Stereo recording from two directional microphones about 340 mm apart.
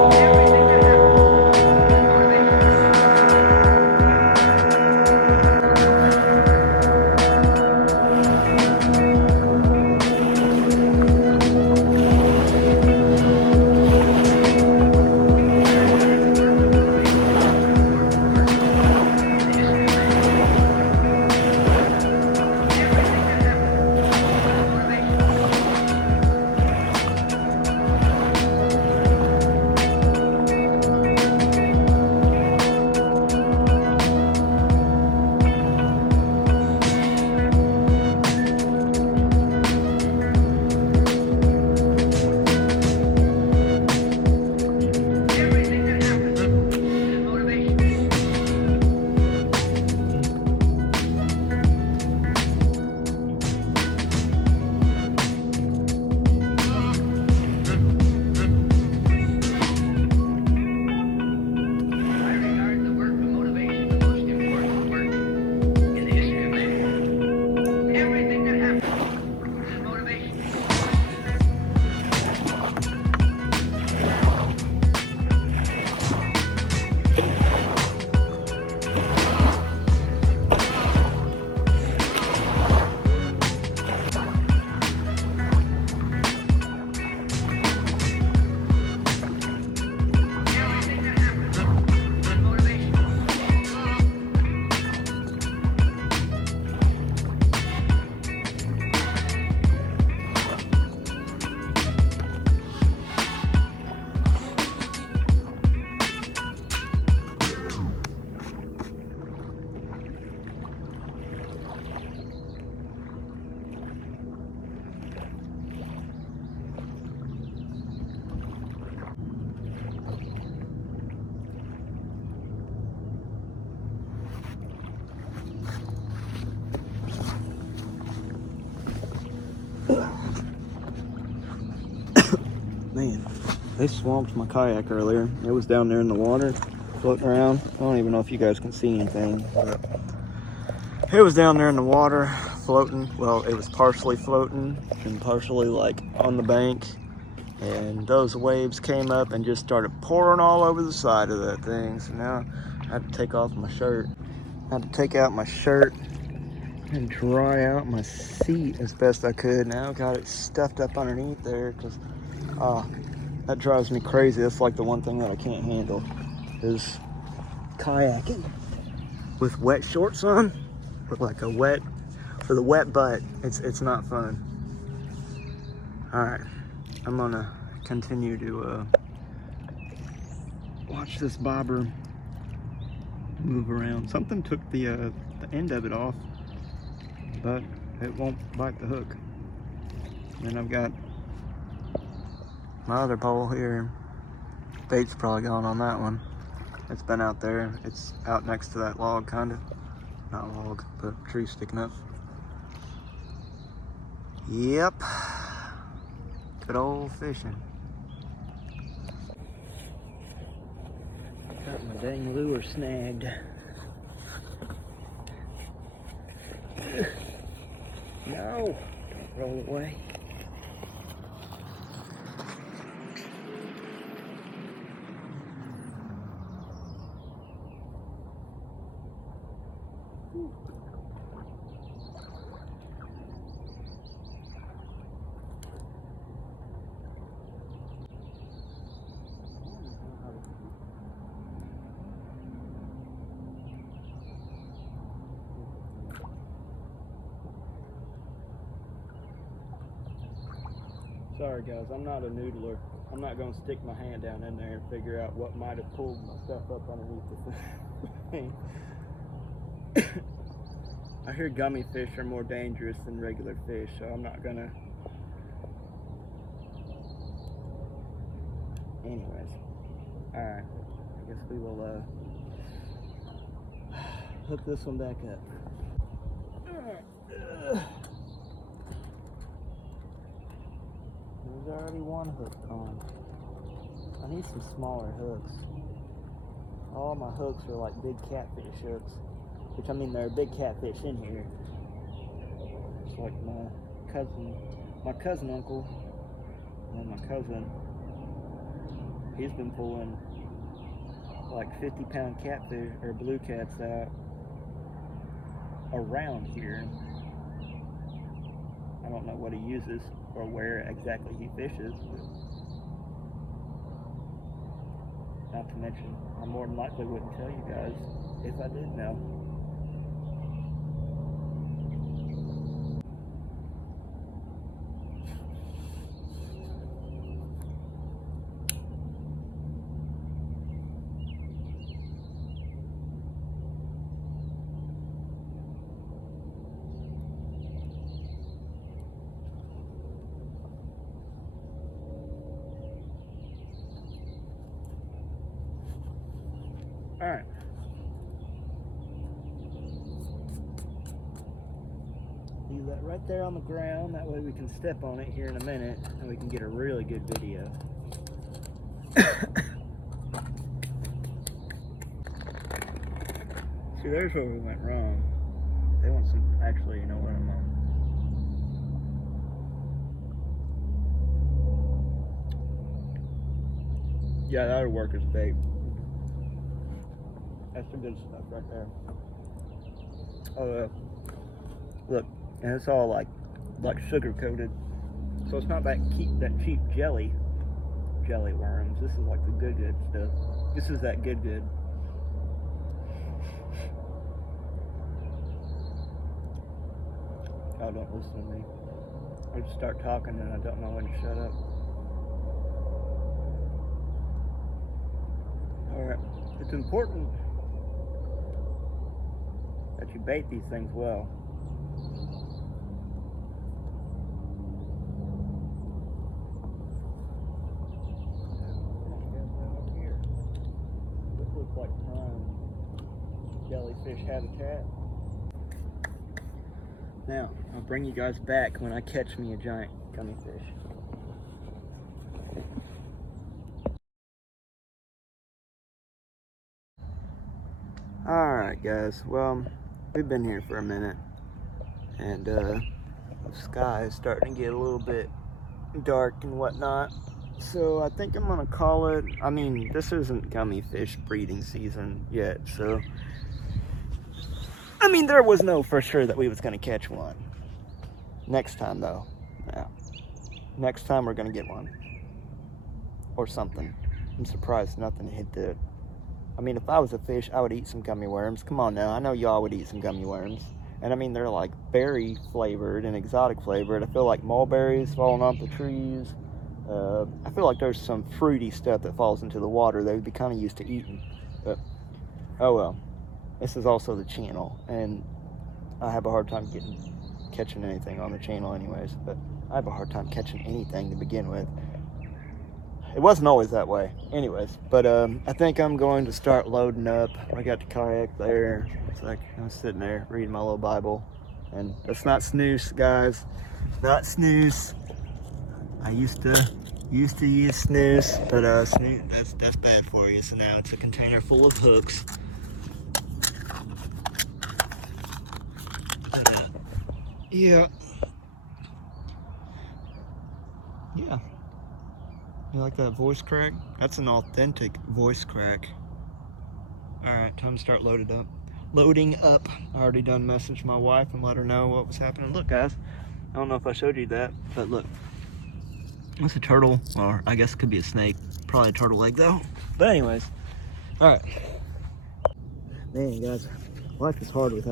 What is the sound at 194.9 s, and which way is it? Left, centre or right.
Speech, centre.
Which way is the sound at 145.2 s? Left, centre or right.
Right.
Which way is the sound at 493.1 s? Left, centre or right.
Centre.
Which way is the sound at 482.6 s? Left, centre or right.
Centre.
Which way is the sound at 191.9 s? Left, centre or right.
Centre.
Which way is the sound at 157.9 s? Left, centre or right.
Centre.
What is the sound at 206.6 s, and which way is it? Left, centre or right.
Speech, centre.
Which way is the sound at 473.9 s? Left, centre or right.
Centre.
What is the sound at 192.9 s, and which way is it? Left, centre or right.
Speech, centre.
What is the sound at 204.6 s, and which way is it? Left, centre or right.
Speech, centre.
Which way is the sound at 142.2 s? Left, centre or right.
Centre.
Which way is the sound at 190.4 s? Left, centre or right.
Centre.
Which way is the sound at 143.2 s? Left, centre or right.
Centre.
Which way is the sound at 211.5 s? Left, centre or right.
Centre.